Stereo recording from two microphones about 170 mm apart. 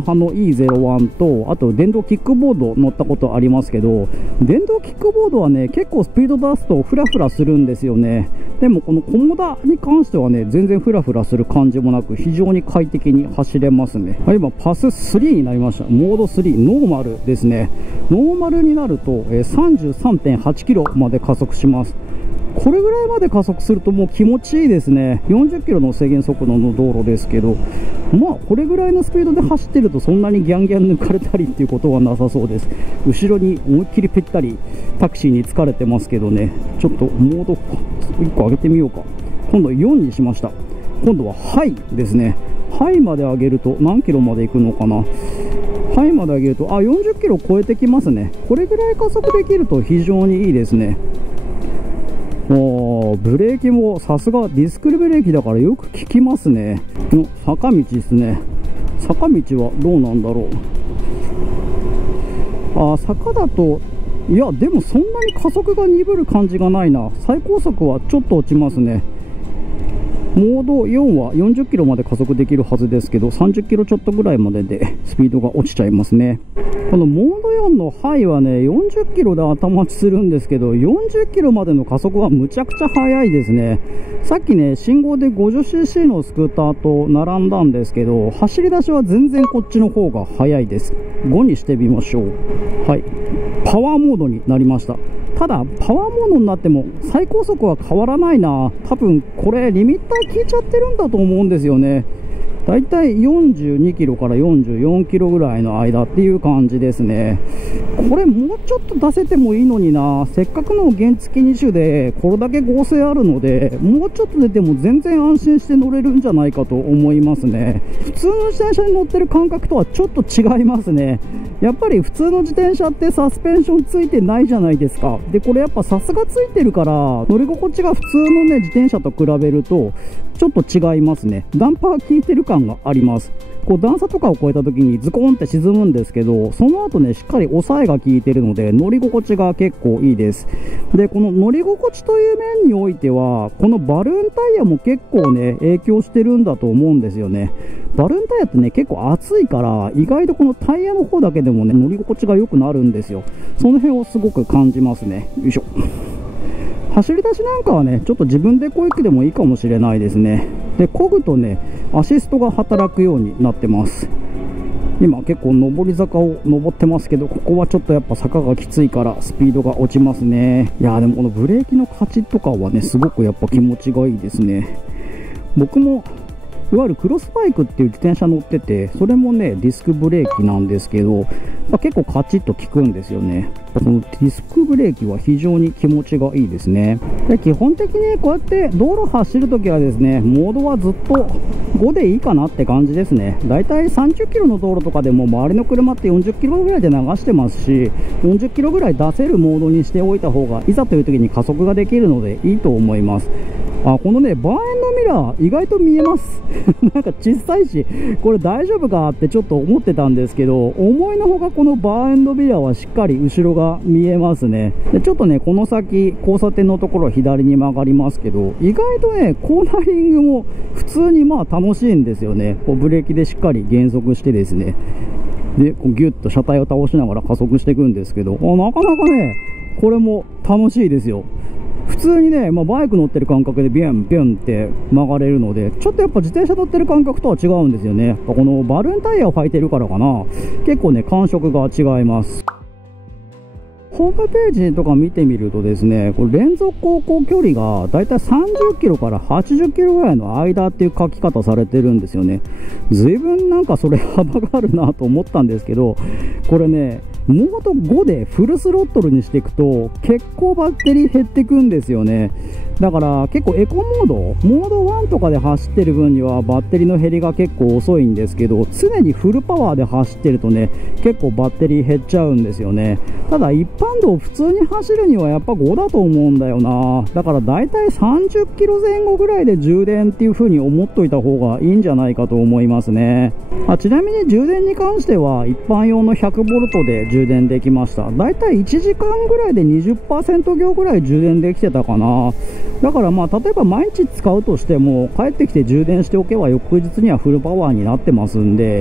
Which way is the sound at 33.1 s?
60° right (ahead or behind).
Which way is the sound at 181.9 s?
10° right (ahead or behind).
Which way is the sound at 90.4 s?
60° right (ahead or behind).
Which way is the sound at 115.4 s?
60° right (ahead or behind).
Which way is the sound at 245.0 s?
60° right (ahead or behind).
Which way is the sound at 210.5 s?
10° right (ahead or behind).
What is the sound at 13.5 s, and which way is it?
Speech, 55° right (ahead or behind).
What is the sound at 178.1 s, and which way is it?
Speech, 60° right (ahead or behind).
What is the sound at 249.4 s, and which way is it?
Speech, 60° right (ahead or behind).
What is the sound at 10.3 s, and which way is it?
Speech, 60° right (ahead or behind).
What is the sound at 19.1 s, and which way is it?
Speech, 10° right (ahead or behind).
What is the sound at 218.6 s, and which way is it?
Speech, 60° right (ahead or behind).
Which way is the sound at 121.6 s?
55° right (ahead or behind).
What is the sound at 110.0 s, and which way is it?
Speech, 15° right (ahead or behind).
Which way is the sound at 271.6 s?
60° right (ahead or behind).